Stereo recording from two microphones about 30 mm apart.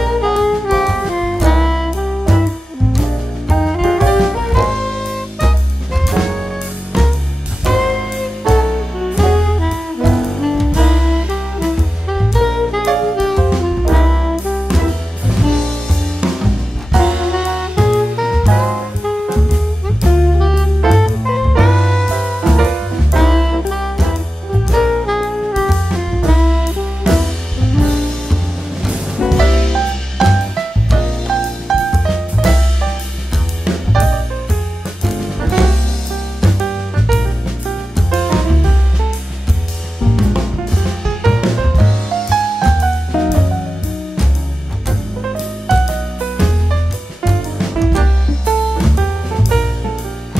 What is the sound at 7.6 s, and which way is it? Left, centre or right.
Music, centre.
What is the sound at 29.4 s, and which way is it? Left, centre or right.
Music, centre.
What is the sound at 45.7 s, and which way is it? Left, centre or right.
Music, centre.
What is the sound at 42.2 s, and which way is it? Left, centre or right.
Music, centre.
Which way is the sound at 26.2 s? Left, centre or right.
Centre.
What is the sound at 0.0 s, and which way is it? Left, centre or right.
Saxophone, centre.